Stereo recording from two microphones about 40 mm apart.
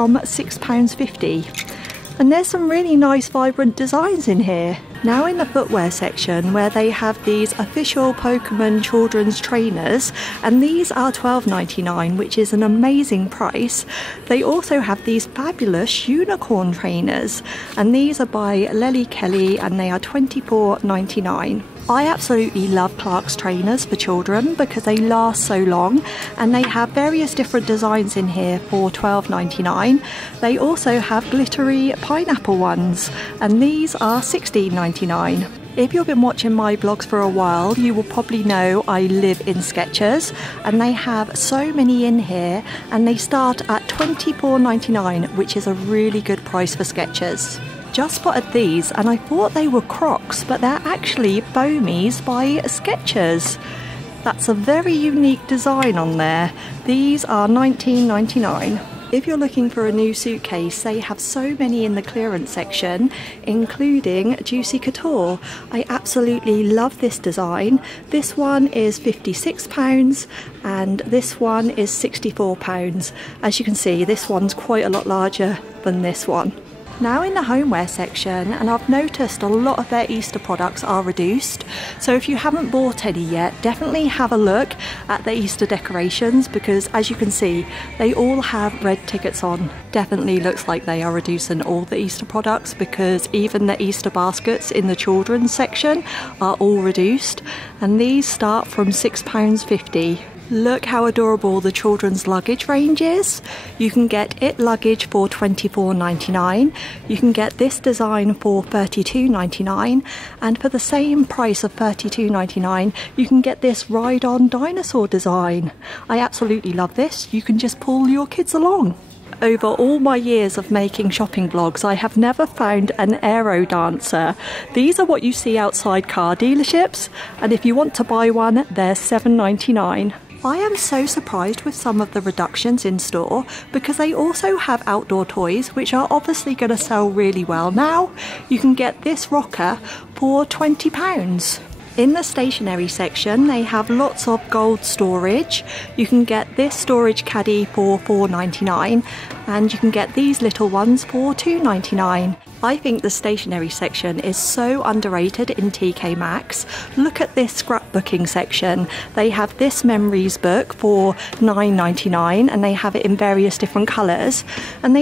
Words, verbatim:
at six pounds fifty. And there's some really nice vibrant designs in here. Now in the footwear section, where they have these official Pokemon children's trainers, and these are twelve ninety-nine, which is an amazing price. They also have these fabulous unicorn trainers, and these are by Lely Kelly and they are twenty-four ninety-nine. I absolutely love Clarks trainers for children because they last so long, and they have various different designs in here for twelve ninety-nine. They also have glittery pineapple ones, and these are sixteen ninety-nine. If you've been watching my vlogs for a while, you will probably know I live in Skechers, and they have so many in here, and they start at twenty-four ninety-nine, which is a really good price for Skechers. Just spotted these and I thought they were Crocs, but they're actually Foamies by Skechers. That's a very unique design on there. These are nineteen ninety-nine. If you're looking for a new suitcase, they have so many in the clearance section, including Juicy Couture. I absolutely love this design. This one is fifty-six pounds and this one is sixty-four pounds. As you can see, this one's quite a lot larger than this one. Now in the homeware section, and I've noticed a lot of their Easter products are reduced, so if you haven't bought any yet, definitely have a look at the Easter decorations, because as you can see, they all have red tickets on. Definitely looks like they are reducing all the Easter products, because even the Easter baskets in the children's section are all reduced, and these start from six pounds fifty. Look how adorable the children's luggage range is. You can get it luggage for twenty-four ninety-nine. You can get this design for thirty-two ninety-nine, and for the same price of thirty-two ninety-nine, you can get this ride-on dinosaur design. I absolutely love this. You can just pull your kids along. Over all my years of making shopping vlogs, I have never found an aero dancer. These are what you see outside car dealerships, and if you want to buy one, they're seven ninety-nine. I am so surprised with some of the reductions in store, because they also have outdoor toys which are obviously going to sell really well now. You can get this rocker for twenty pounds. In the stationery section, they have lots of gold storage. You can get this storage caddy for four ninety-nine, and you can get these little ones for two ninety-nine. I think the stationery section is so underrated in T K Maxx. Look at this scrapbooking section. They have this memories book for nine ninety-nine, and they have it in various different colours, and they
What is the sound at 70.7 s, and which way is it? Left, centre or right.
A woman's voice, centre.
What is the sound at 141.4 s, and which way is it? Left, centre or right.
Speech, centre.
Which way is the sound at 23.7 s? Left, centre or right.
Centre.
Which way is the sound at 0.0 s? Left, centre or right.
Centre.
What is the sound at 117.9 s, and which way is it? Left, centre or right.
A woman's voice, centre.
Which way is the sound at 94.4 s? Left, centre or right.
Centre.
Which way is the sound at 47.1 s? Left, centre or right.
Centre.